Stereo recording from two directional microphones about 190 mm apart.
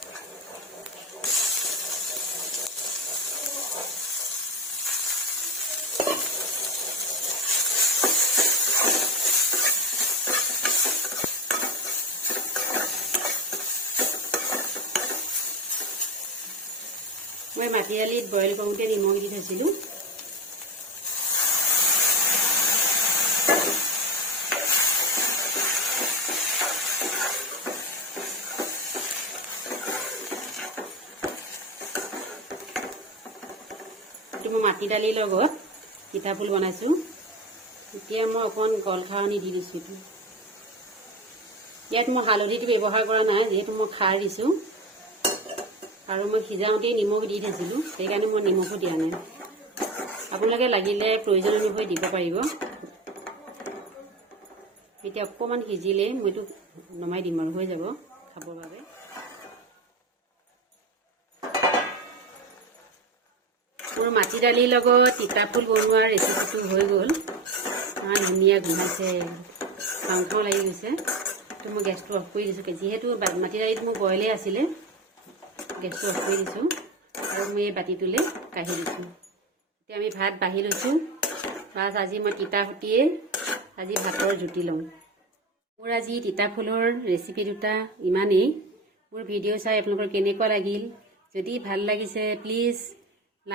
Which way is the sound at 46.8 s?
30° right (ahead or behind).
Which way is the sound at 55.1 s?
35° right (ahead or behind).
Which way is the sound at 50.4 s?
30° right (ahead or behind).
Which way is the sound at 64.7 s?
65° right (ahead or behind).